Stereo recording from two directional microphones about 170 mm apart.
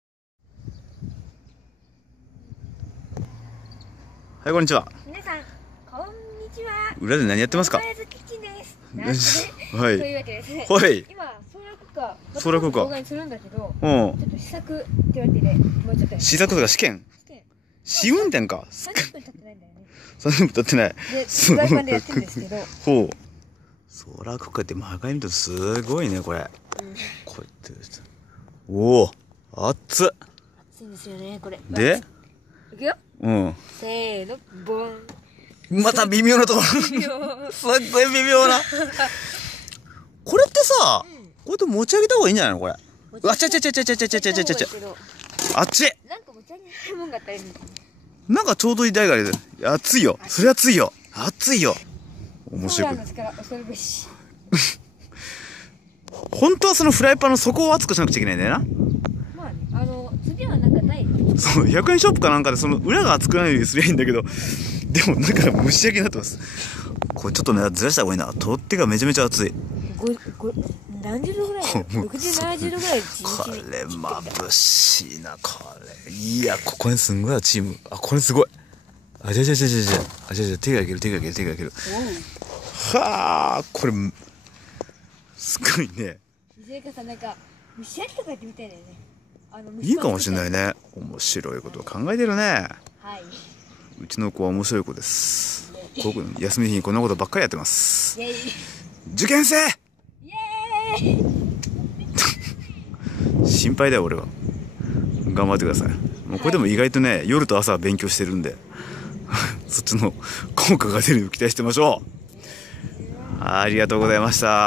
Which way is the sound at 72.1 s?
20° right (ahead or behind).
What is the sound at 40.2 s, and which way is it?
Speech, 5° left (ahead or behind).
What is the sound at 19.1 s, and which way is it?
Speech, 30° right (ahead or behind).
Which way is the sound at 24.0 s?
Centre (ahead or behind).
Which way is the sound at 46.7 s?
10° right (ahead or behind).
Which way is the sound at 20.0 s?
5° right (ahead or behind).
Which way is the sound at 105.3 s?
Centre (ahead or behind).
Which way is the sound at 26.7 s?
20° right (ahead or behind).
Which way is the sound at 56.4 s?
5° right (ahead or behind).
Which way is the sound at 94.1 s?
5° left (ahead or behind).